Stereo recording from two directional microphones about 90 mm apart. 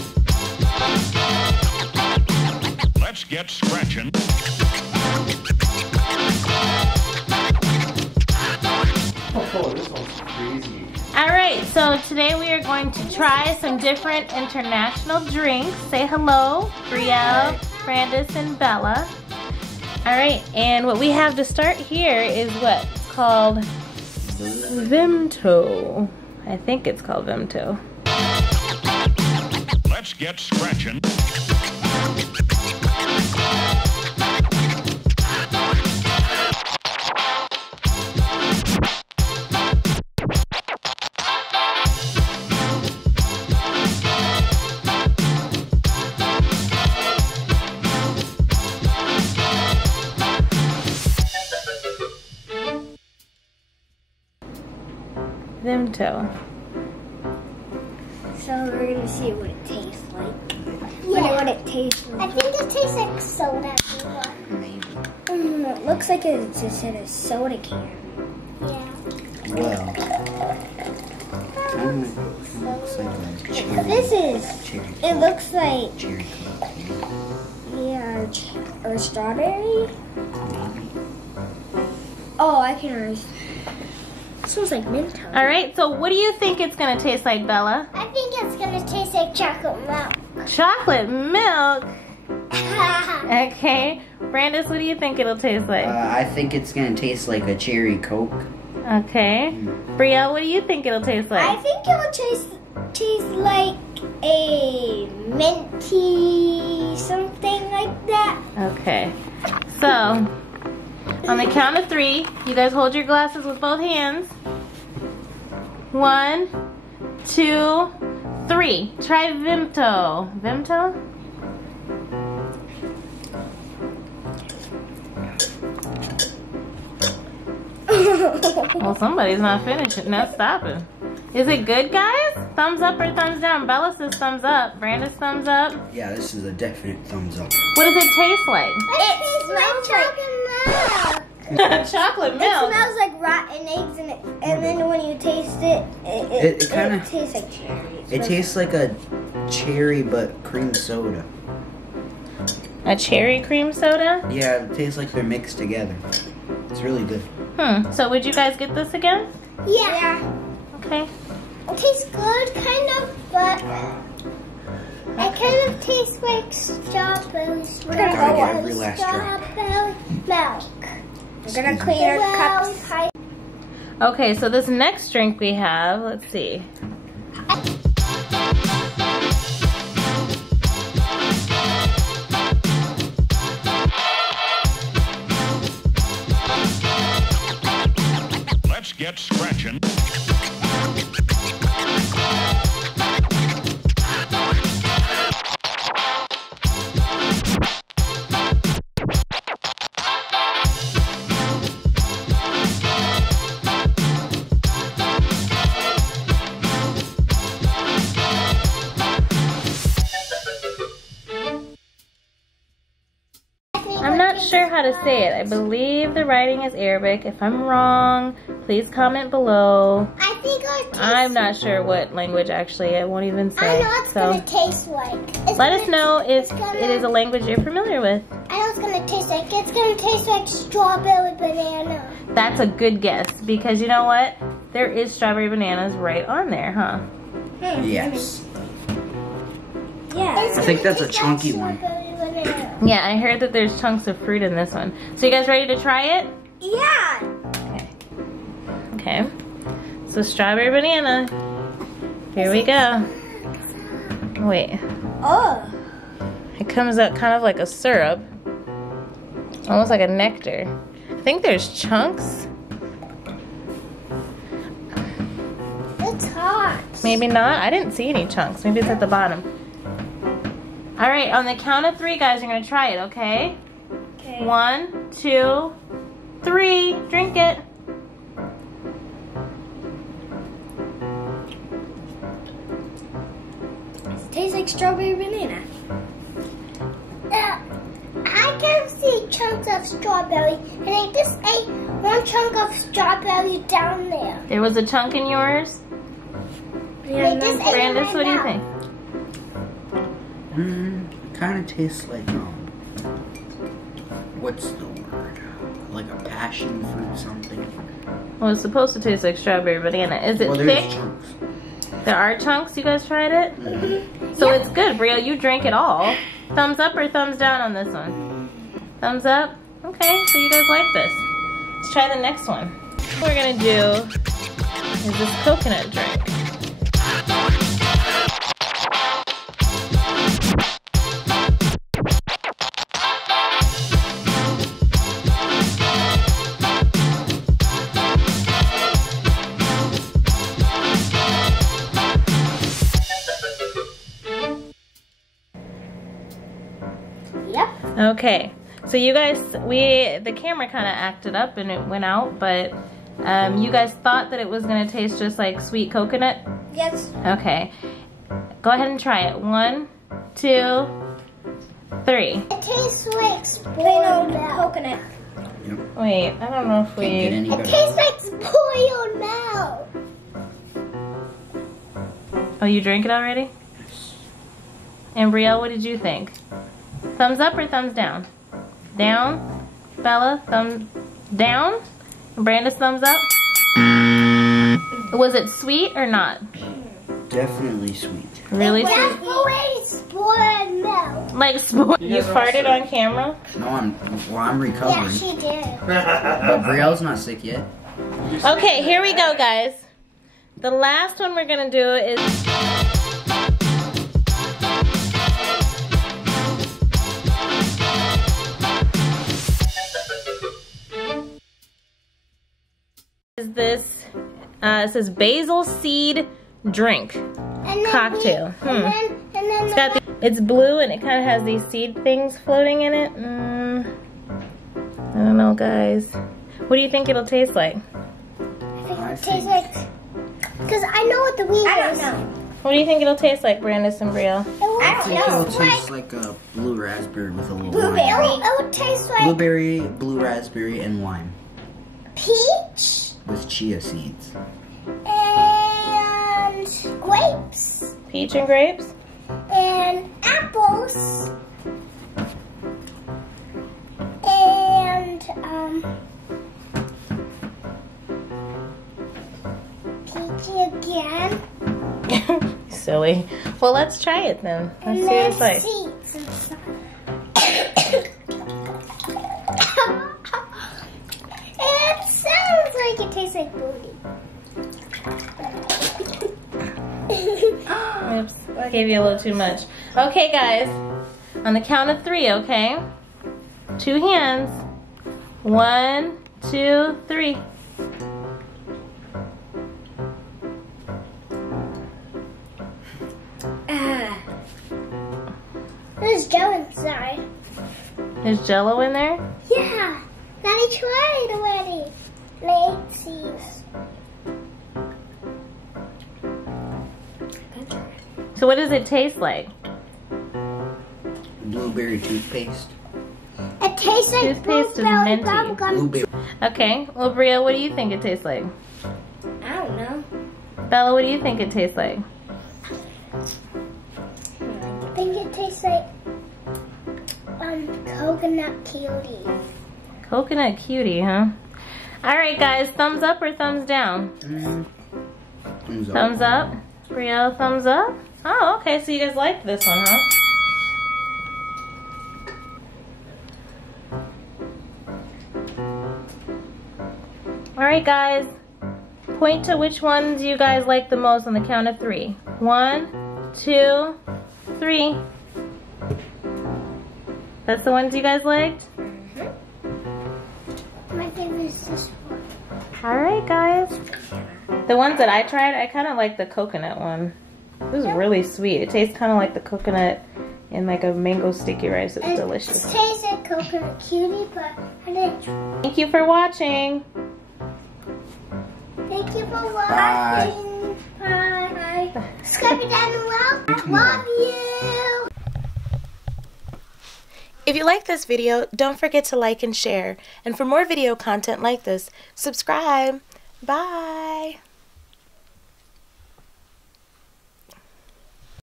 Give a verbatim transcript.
Let's get scratching. Oh, this one's crazy. Alright, so today we are going to try some different international drinks. Say hello, Brielle, Brandis, and Bella. Alright, and what we have to start here is what's called Vimto. I think it's called Vimto. Let's get scratching. Vimto. So we're gonna see what it tastes like. Yeah. What it tastes like. I think it tastes like soda. Maybe. Mm, it looks like it's just in a soda can. Yeah. Wow. Mm, looks like cherry. This is. Cherry it looks like. Cherry Coke. Yeah, or strawberry. Maybe. Oh, I can understand. It smells like mint. Alright, so what do you think it's going to taste like, Bella? I think it's going to taste like chocolate milk. Chocolate milk? Okay. Brandis, what do you think it'll taste like? Uh, I think it's going to taste like a cherry Coke. Okay. Mm. Brielle, what do you think it'll taste like? I think it'll taste, taste like a minty something like that. Okay. So... on the count of three, you guys hold your glasses with both hands. One, two, three. Try Vimto. Vimto? Well, somebody's not finishing, not stopping. Is it good, guys? Thumbs up or thumbs down? Bella says thumbs up. Brandis, thumbs up. Yeah, this is a definite thumbs up. What does it taste like? It, it smells like chocolate milk. It smells like rotten eggs, and, it, and then when you taste it, it, it, it, it, kinda, it tastes like cherry. It, it tastes like a cherry but cream soda. A cherry cream soda? Yeah, it tastes like they're mixed together. It's really good. Hmm. So would you guys get this again? Yeah. yeah. Okay. It tastes good, kind of, but okay. It kind of tastes like strawberry. We're gonna go every last drop. Strawberry milk. We're gonna clean our cups. Okay, so this next drink we have, let's see. Let's get scratching. I'm not sure how to say it. I believe the writing is Arabic. If I'm wrong, please comment below. I think it's I'm not sure what language actually. I won't even say. I know it's so, gonna taste like. It's let gonna, us know if gonna, it is a language you're familiar with. I know it's gonna taste like. It's gonna taste like strawberry banana. That's a good guess because you know what? There is strawberry bananas right on there, huh? Hmm. Yes. Yeah. I think that's a chunky one. Yeah, I heard that there's chunks of fruit in this one. So you guys ready to try it? Yeah. Okay. Okay. So strawberry banana. Here we go. Wait. Oh. It comes out kind of like a syrup. Almost like a nectar. I think there's chunks. It's hot. Maybe not. I didn't see any chunks. Maybe it's at the bottom. All right, on the count of three, guys, you're gonna try it, okay? Okay. One, two, three. Drink it. It tastes like strawberry banana. Uh, I can see chunks of strawberry, and I just ate one chunk of strawberry down there. There was a chunk in yours? Yeah, no. Brandis, what do you think? Mm, it kind of tastes like um, What's the word? Like a passion fruit something? Well, it's supposed to taste like strawberry banana. Is it well, thick? Chunks. There are chunks? You guys tried it? Mm-hmm. So yeah. It's good, Bria. You drink it all. Thumbs up or thumbs down on this one? Thumbs up? Okay, so you guys like this. Let's try the next one. What we're gonna do is this coconut drink. Okay, so you guys, we the camera kind of acted up and it went out, but um, you guys thought that it was gonna taste just like sweet coconut? Yes. Okay, go ahead and try it. One, two, three. It tastes like plain old coconut. Yep. Wait, I don't know if we. It tastes like spoiled milk. Oh, you drank it already? Yes. And Brielle, what did you think? Thumbs up or thumbs down? Down. Bella, thumbs down. Brandis, thumbs up. Was it sweet or not? Definitely sweet. Really sweet? That's spoiled milk. Like spoiled. You farted on camera? No, I'm. Well, I'm recovering. Yeah, she did. But Brielle's not sick yet. Okay, here we go, guys. The last one we're gonna do is. Is this, uh, it says basil seed drink and cocktail. The, hmm. and then, and then it's, got the, it's blue and it kind of has these seed things floating in it. Mm, I don't know, guys. What do you think it'll taste like? I think it'll taste like, because I know what the weed is. I don't know. What do you think it'll taste like, Brandis and Brielle? I think it'll taste like, like a blue raspberry with a little blueberry. Lime. It would taste like blueberry, blue raspberry, and lime. Peach. With chia seeds. And grapes. Peach and grapes? And apples. And, um, peachy again. Silly. Well, let's try it then. Let's and see what it's like. Seeds inside. It tastes like booty. Oops, I gave you a little too much. Okay, guys, on the count of three, okay? Two hands. One, two, three. Ah. There's Jello inside. There's Jello in there? Yeah. Daddy tried already. Let's see. So what does it taste like? Blueberry toothpaste. It tastes like toothpaste is minty. Blueberry. Okay. Well, Brielle, what do you think it tastes like? I don't know. Bella, what do you think it tastes like? I think it tastes like um coconut cutie. Coconut cutie, huh? Alright guys, thumbs up or thumbs down? Mm, thumbs up. Thumbs up? Brielle, thumbs up? Oh, okay, so you guys liked this one, huh? Alright guys, point to which ones you guys like the most on the count of three. One, two, three. That's the ones you guys liked? My favorite is this one. Alright guys. The ones that I tried, I kind of like the coconut one. It was really sweet. It tastes kind of like the coconut in like a mango sticky rice. It was it delicious. It tastes like coconut cutie, but I didn't try. Thank you for watching. Thank you for watching. Bye. Bye. Subscribe down below. Love you. If you like this video, don't forget to like and share. And for more video content like this, subscribe. Bye.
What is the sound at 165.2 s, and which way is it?
A child's voice, 20° left (ahead or behind).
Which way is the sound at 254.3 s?
20° right (ahead or behind).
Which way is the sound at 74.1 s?
15° right (ahead or behind).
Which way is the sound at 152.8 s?
5° left (ahead or behind).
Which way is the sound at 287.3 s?
20° left (ahead or behind).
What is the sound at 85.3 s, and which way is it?
A woman's voice, 10° left (ahead or behind).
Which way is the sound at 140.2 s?
15° left (ahead or behind).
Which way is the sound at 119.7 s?
20° left (ahead or behind).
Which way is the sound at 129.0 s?
15° left (ahead or behind).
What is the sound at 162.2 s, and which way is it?
A child's voice, 20° left (ahead or behind).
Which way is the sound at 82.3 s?
15° right (ahead or behind).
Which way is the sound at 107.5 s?
5° left (ahead or behind).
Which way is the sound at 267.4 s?
5° left (ahead or behind).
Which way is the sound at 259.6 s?
15° left (ahead or behind).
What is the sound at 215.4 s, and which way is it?
A child's voice, 15° left (ahead or behind).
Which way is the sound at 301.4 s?
10° left (ahead or behind).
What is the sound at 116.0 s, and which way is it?
A woman's voice, 15° left (ahead or behind).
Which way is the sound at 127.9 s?
15° right (ahead or behind).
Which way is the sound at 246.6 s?
15° right (ahead or behind).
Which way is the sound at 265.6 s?
20° left (ahead or behind).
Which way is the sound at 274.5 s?
15° left (ahead or behind).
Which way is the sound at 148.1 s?
Centre (ahead or behind).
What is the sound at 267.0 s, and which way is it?
A woman's voice, 15° left (ahead or behind).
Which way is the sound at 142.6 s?
15° right (ahead or behind).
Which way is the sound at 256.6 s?
Centre (ahead or behind).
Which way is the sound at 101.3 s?
5° left (ahead or behind).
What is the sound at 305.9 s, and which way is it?
Speech, 10° left (ahead or behind).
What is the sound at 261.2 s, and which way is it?
Speech, centre (ahead or behind).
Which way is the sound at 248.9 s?
15° right (ahead or behind).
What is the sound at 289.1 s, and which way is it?
A child's voice, 20° left (ahead or behind).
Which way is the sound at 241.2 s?
20° left (ahead or behind).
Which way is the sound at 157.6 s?
15° left (ahead or behind).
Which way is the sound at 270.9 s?
15° left (ahead or behind).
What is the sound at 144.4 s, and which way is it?
A woman's voice, 10° right (ahead or behind).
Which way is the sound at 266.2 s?
20° left (ahead or behind).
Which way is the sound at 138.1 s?
15° left (ahead or behind).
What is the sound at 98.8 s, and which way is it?
A woman's voice, 20° left (ahead or behind).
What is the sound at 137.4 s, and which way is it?
Speech, centre (ahead or behind).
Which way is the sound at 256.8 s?
10° left (ahead or behind).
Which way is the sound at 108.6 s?
20° left (ahead or behind).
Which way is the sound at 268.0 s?
10° right (ahead or behind).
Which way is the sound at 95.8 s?
Centre (ahead or behind).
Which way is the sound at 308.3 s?
15° left (ahead or behind).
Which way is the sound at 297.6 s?
20° left (ahead or behind).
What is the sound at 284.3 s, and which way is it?
A woman's voice, 15° right (ahead or behind).